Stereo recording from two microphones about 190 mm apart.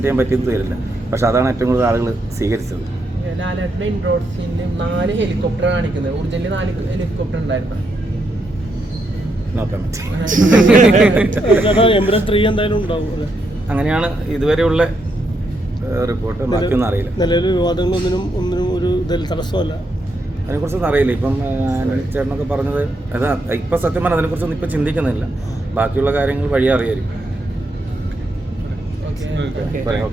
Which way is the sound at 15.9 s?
15° right (ahead or behind).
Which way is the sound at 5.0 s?
70° right (ahead or behind).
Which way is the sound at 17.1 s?
20° left (ahead or behind).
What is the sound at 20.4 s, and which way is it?
Speech, 15° right (ahead or behind).